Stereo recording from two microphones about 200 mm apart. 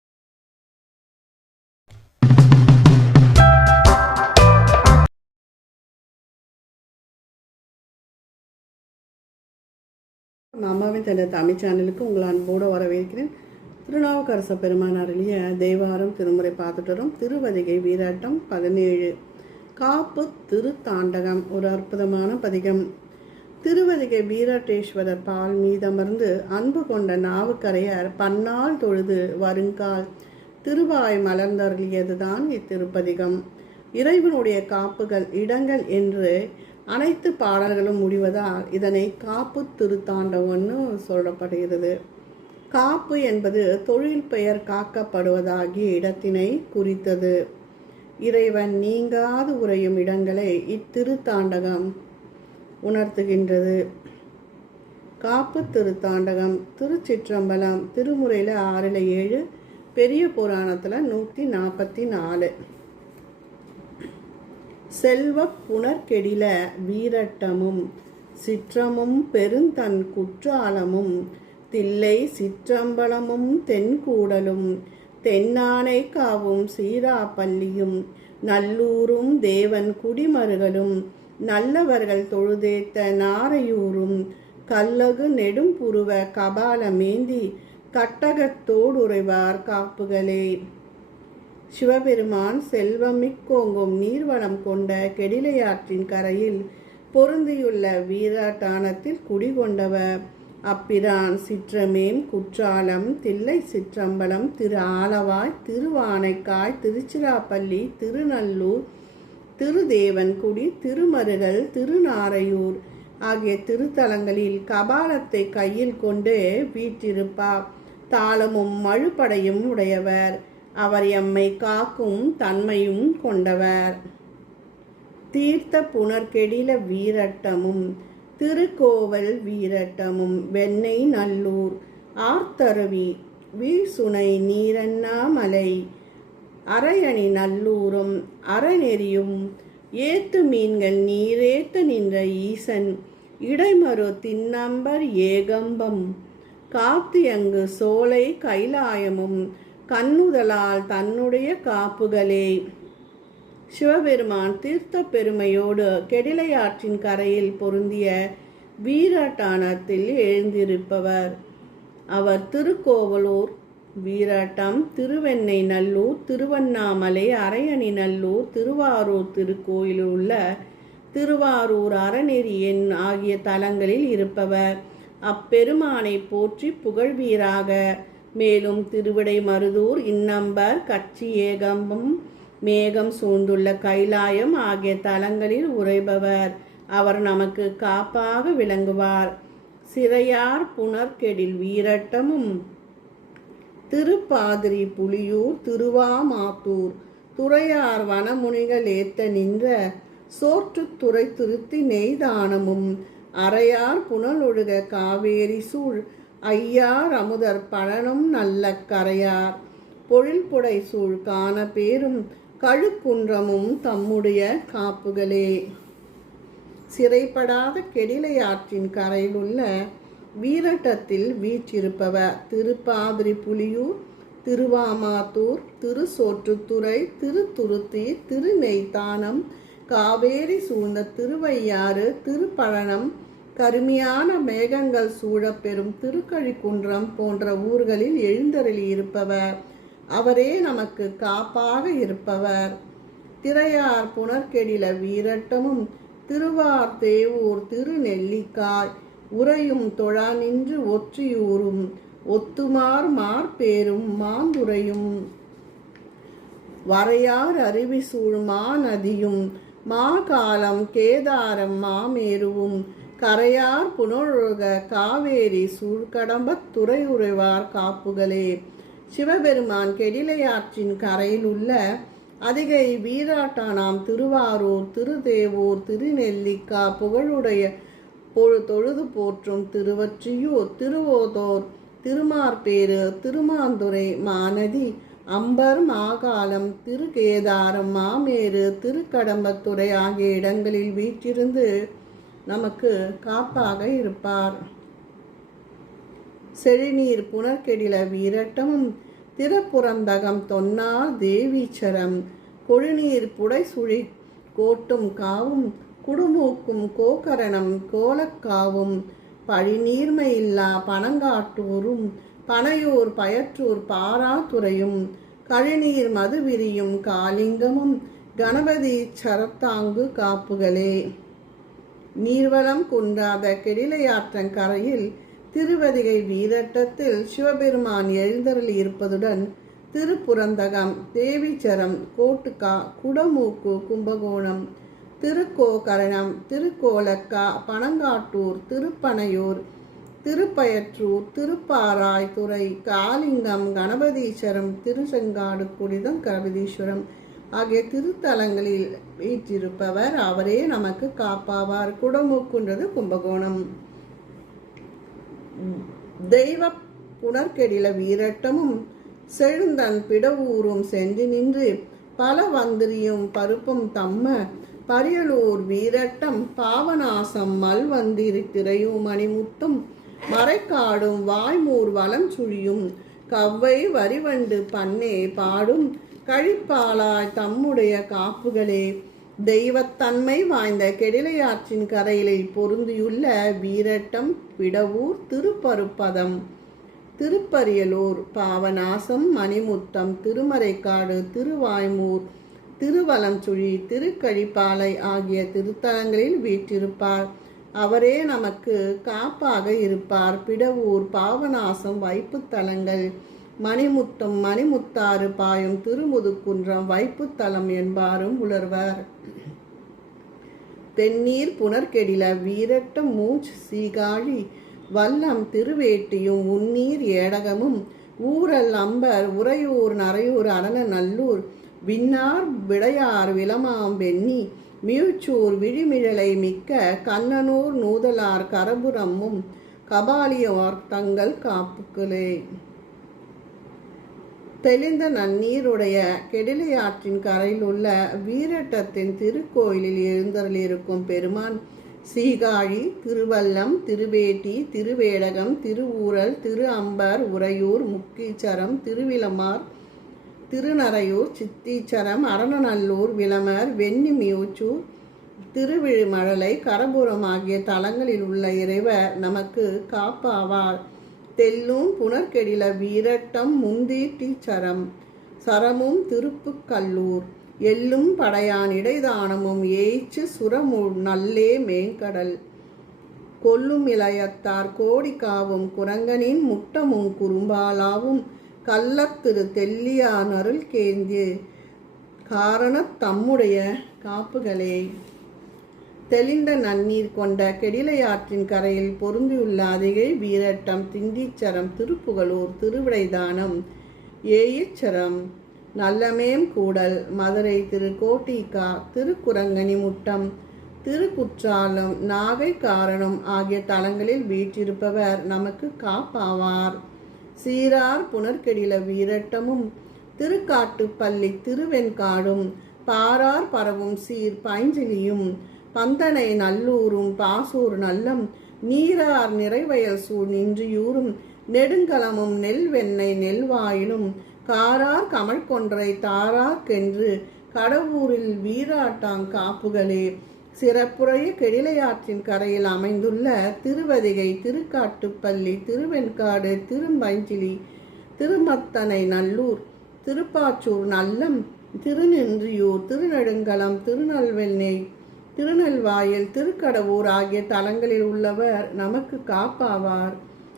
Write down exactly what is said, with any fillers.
அம்மாவின் தந்தை தமிழ் சேனலுக்கு உங்களை அன்போடு வரவேற்கிறேன். திருநாவுக்கரச பெருமான் அருளிய தேவாரம் திருமுறை பார்த்துட்டு வரும். திருவதிகை வீராட்டம் பதினேழு. காப்பு திருத்தாண்டகம் ஒரு அற்புதமான பதிகம். திருவதிகை வீராட்டேஸ்வரர் பால் மீதமர்ந்து அன்பு கொண்ட நாவுக்கரையர் பன்னாள் தொழுது வருங்கால் திருவாய் மலர்ந்தருளியதுதான் இத்திருப்பதிகம். இறைவனுடைய காப்புகள் இடங்கள் என்று அனைத்து பாடல்களும் முடிவதால் இதனை காப்பு திருத்தாண்டவம்னு சொல்லப்படுகிறது. காப்பு என்பது தொழில் பெயர் காக்கப்படுவதாகிய இடத்தினை குறித்தது. இறைவன் நீங்காது உறையும் இடங்களை இத்திருத்தாண்டகம் உணர்த்துகின்றது. காப்பு திருத்தாண்டகம். திருச்சிற்றம்பலம். திருமுறையில் ஆறில் ஏழு, பெரிய புராணத்தில் நூற்றி நாற்பத்தி நாலு. செல்வ புனர்கெடில வீரட்டமும் சிற்றமும் பெருந்தன் குற்றாலமும் தில்லை சிற்றம்பலமும் தென்கூடலும் தென்னானை காவும் சீராப்பள்ளியும் நல்லூரும் தேவன் குடிமருகளும் நல்லவர்கள் தொழுதேத்த நாரையூரும் கல்லகு நெடும் புருவ கபாலமேந்தி கட்டகத்தோடுரைவார் காப்புகளே. சிவபெருமான் செல்வமிக்கோங்கும் நீர்வளம் கொண்ட கெடிலையாற்றின் கரையில் பொருந்தியுள்ள வீராட்டானத்தில் குடிகொண்டவர். அப்பிரான் சிற்றமேம் குற்றாலம் தில்லை சிற்றம்பலம் திரு ஆலவாய் திருவானைக்காய் திருச்சிராப்பள்ளி திருநல்லூர் திருதேவன்குடி திருமருகல் திருநாரையூர் ஆகிய திருத்தலங்களில் கபாலத்தை கையில் கொண்டு வீற்றிருப்பார். தாளமும் மழுப்படையும் உடையவர். அவர் எம்மை காக்கும் தன்மையும் கொண்டவர். தீர்த்த புனர்கெடில வீரட்டமும் திருக்கோவல் வீரட்டமும் வெண்ணெய் நல்லூர் ஆர்த்தருவி வீசுனை நீரண்ணாமலை அரையணி நல்லூரும் அறநெறியும் ஏத்து மீன்கள் நீரேத்து நின்ற ஈசன் இடைமரு தின்னம்பர் ஏகம்பம் காத்தியங்கு சோலை கைலாயமும் கண்ணுதலால் தன்னுடைய காப்புகளே. சிவபெருமான் தீர்த்த பெருமையோடு கெடிலையாற்றின் கரையில் பொருந்திய வீராட்டானத்தில் எழுந்திருப்பவர். அவர் திருக்கோவலூர் வீராட்டம், திருவெண்ணெய் நல்லூர், திருவண்ணாமலை, அரையணி நல்லூர், திருவாரூர் திருக்கோயிலில் உள்ள திருவாரூர் அறநெறி எண் ஆகிய தலங்களில் இருப்பவர். அப்பெருமானை போற்றி புகழ்வீராக. மேலும் திருவிடை மருதூர், இன்னம்பர், கச்சி ஏகம்பம், மேகம் சூழ்ந்துள்ள கைலாயம் ஆகிய தலங்களில் உரைபவர். அவர் நமக்கு காப்பாக விளங்குவார். சிறையார் புனர்கெடில் வீரட்டமும் திருப்பாதிரி புலியூர் திருவாமாத்தூர் துறையார் வனமுனிகள் ஏத்த நின்ற சோற்றுத்துறை திருத்தி நெய்தானமும் அறையார் புனலொழுக காவேரி சூழ் ஐயார் அமுதர் பழனும் நல்ல கரையார் பொழில்புடை சூழ் காண பேரும் கழுக்குன்றமும் தம்முடைய காப்புகளே. சிறைப்படாத கெடிலையாற்றின் கரையிலுள்ள வீரட்டத்தில் வீற்றிருப்பவர். திருப்பாதிரி புலியூர், திருவாமாத்தூர், திருசோற்றுத்துறை, திருத்துருத்தி, திருநெய்தானம், காவேரி சூழ்ந்த திருவையாறு, திருப்பழனம், கருமையான மேகங்கள் சூழப்பெறும் திருக்கழிக்குன்றம் போன்ற ஊர்களில் எழுந்தருளி இருப்பவர். அவரே நமக்கு காப்பாக இருப்பவர். திரையார் புனர்கெடில வீரட்டமும் திருவார் தேவூர் திருநெல்லிக்காய் உரையும் தொழா நின்று ஒற்றியூரும் ஒத்துமார் மார்பேரும் மாந்துரையும் வரையார் அருவி சூழ் மாநதியும் மாகாலம் கேதாரம் மாமேருவும் கரையார் புனொழுக காவேரி சூழ்கடம்பத் துறையுறைவார் காப்புகளே. சிவபெருமான் கெடிலையாற்றின் கரையில் உள்ள அதிகை வீராட்டானாம் திருவாரூர் திருதேவூர் திருநெல்லிக்கா புகழுடைய பொழு தொழுது போற்றும் திருவொற்றியூர் திருவோதோர் திருமார்பேறு திருமாந்துறை மாநதி அம்பர் மாகாலம் திருக்கேதாரம் மாமேறு திருக்கடம்பத்துறை ஆகிய இடங்களில் வீற்றிருந்து நமக்கு காப்பாக இருப்பார். செழிநீர் புனர்கெடில வீரட்டமும் திறப்புறந்தகம் தொன்னார் தேவீச்சரம் கொழுநீர் புடைசுழி கோட்டும் காவும் குடுமூக்கும் கோகரணம் கோலக்காவும் பழிநீர்மையில்லா பனங்காட்டூரும் பனையூர் பயற்றூர் பாராத்துறையும் கழிநீர் மதுவிரியும் காலிங்கமும் கணபதி சரத்தாங்கு காப்புகளே. நீர்வளம் குன்றாத கெடிலையாற்றங்கரையில் திருவதிகை வீரட்டத்தில் சிவபெருமான் எழுந்தருளி இருப்பதுடன் திருப்புறந்தகம் தேவிச்சரம் கோட்டுக்கா குடமூக்கு கும்பகோணம் திருக்கோகரணம் திருக்கோலக்கா பனங்காட்டூர் திருப்பனையூர் திருப்பயற்றூர் திருப்பாராய்த்துறை காலிங்கம் கணபதீஸ்வரம் திருசெங்காடு குடிதம் கணபதீஸ்வரம் ஆகிய திருத்தலங்களில் வீற்றிருப்பவர் அவரே நமக்கு காப்பாவார். குடமூக்குன்றது கும்பகோணம். தெய்வ புனர்கெடில வீரட்டமும் செழுந்தன் பிடவூரும் சென்று நின்று பல வந்திரியும் பருப்பும் தம்ம பரியலூர் வீரட்டம் பாவநாசம் மல்வந்திரி திரையும் மணிமுத்தும் மறைக்காடும் வாய்மூர் வலஞ்சுழியும் கவ்வை வரிவண்டு பண்ணே பாடும் கழிப்பாளாய் தம்முடைய காப்புகளே. தெய்வத்தன்மை வாய்ந்த கெடிலையாற்றின் கரையிலே பொருந்தியுள்ள வீரட்டம் பிடவூர் திருப்பருப்பதம் திருப்பரியலூர் பாவநாசம் மணிமுத்தம் திருமறைக்காடு திருவாய்மூர் திருவலஞ்சுழி திருக்கழிப்பாலை ஆகிய திருத்தலங்களில் வீற்றிருப்பார். அவரே நமக்கு காப்பாக இருப்பார். பிடவூர் பாவநாசம் வைப்பு தலங்கள் மணிமுத்தம் மணிமுத்தாறு பாயும் திருமுதுக்குன்றம் வைப்புத்தலம் என்பாரும் உணர்வர். தென்னீர் புனர்கெடில வீரட்டம் மூச் சீகாழி வல்லம் திருவேட்டியும் உன்னீர் ஏடகமும் ஊரல் அம்பர் உறையூர் நரையூர் அரண நல்லூர் விண்ணார் விடையார் விளமாம் வெண்ணி மியூச்சூர் விழிமிழலை மிக்க கண்ணனூர் நூதலார் கரபுரமும் கபாலியோர் தங்கள் காப்புகளே. தெளிந்த நன்னீருடைய கெடிலையாற்றின் கரையில் உள்ள வீரட்டத்தின் திருக்கோயிலில் எழுந்தருளிருக்கும் பெருமான் சீகாழி திருவல்லம் திருவேட்டி திருவேடகம் திருவூரல் திரு அம்பர் உறையூர் முக்கீச்சரம் திருவிளமார் திருநரையூர் சித்தீச்சரம் அரணநல்லூர் விளமர் வெண்ணிமியூச்சூர் திருவிழிமழலை கரபுரம் ஆகிய தலங்களில் உள்ள இறைவர் நமக்கு காப்பாவார். தெல்லும் புனர்கெடில வீரட்டம் முந்தீட்டீச்சரம் சரமும் திருப்புக்கல்லூர் எல்லும் படையான் இடைதானமும் ஏய்ச்சு சுரமு நல்லே மேங்கடல் கொல்லும் இளையத்தார் கோடிக்காவும் குரங்கனின் முட்டமும் குறும்பாலாவும் கள்ளத்திரு தெல்லியான் அருள் கேந்திய காரண தம்முடைய காப்புகளே. தெளிந்த நன்னீர் கொண்ட கெடிலையாற்றின் கரையில் பொருந்தியுள்ள அதிகை வீரட்டம் திண்டீச்சரம் திருப்புகலூர் திருவிடைதானம் ஏயிச்சரம் நல்லமேம் கூடல் மதுரை திருக்கோட்டிக்கா திருக்குரங்கனி முட்டம் திருக்குற்றாலம் நாகை காரணம் ஆகிய தலங்களில் வீற்றிருப்பவர் நமக்கு காப்பாவார். சீரார் புனர்கெடில வீரட்டமும் திருக்காட்டுப்பள்ளி திருவெண்காடும் பாரார் பரவும் சீர் பைஞ்சிலியும் பந்தனை நல்லூரும் பாசூர் நல்லம் நீரார் நிறைவயல் சூழ் நின்றியூரும் நெடுங்கலமும் நெல் வெண்ணெய் நெல்வாயிலும் காரார் கமழ்கொன்றை தாரார்க்கென்று கடவுரில் வீராட்டாங் காப்புகளே. சிறப்புடைய கெடிலையாற்றின் கரையில் அமைந்துள்ள திருவதிகை திருக்காட்டுப்பள்ளி திருவெண்காடு திரும்பைஞ்சிலி திருமத்தனை நல்லூர் திருப்பாச்சூர் நல்லம் திருநின்றியூர் திருநெடுங்கலம் திருநெல்வெண்ணெய் திருநெல்வாயில் திருக்கடவூர் ஆகிய தலங்களில் உள்ளவர் நமக்கு காப்பாவார்.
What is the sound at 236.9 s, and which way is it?
Speech, 75° left (ahead or behind).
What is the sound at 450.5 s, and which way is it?
A woman's voice, 70° left (ahead or behind).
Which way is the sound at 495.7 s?
75° left (ahead or behind).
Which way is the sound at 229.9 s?
70° left (ahead or behind).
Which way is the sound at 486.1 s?
60° left (ahead or behind).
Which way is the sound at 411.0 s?
70° left (ahead or behind).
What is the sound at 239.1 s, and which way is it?
Mantra, 80° left.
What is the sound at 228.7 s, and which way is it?
Speech, 60° left (ahead or behind).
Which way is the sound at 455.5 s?
70° left (ahead or behind).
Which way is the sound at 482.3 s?
70° left (ahead or behind).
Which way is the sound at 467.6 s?
70° left (ahead or behind).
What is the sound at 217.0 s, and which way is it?
Speech, 70° left (ahead or behind).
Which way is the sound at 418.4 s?
75° left (ahead or behind).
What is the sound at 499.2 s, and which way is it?
A woman's voice, 70° left (ahead or behind).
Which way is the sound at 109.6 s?
70° left (ahead or behind).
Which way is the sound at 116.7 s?
75° left (ahead or behind).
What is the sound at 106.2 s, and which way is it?
A woman's voice, 60° left (ahead or behind).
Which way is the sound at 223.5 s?
70° left (ahead or behind).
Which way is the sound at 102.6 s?
70° left (ahead or behind).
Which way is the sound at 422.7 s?
70° left (ahead or behind).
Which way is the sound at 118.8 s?
70° left (ahead or behind).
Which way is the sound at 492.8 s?
70° left (ahead or behind).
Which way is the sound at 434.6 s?
70° left (ahead or behind).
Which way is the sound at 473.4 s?
70° left (ahead or behind).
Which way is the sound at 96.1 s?
65° left (ahead or behind).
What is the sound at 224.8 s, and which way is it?
Speech, 65° left (ahead or behind).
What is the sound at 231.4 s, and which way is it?
Speech, 75° left (ahead or behind).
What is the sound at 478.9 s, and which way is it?
A woman's voice, 65° left (ahead or behind).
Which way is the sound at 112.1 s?
65° left (ahead or behind).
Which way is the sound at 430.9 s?
75° left (ahead or behind).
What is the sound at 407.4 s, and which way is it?
A woman's voice, 70° left (ahead or behind).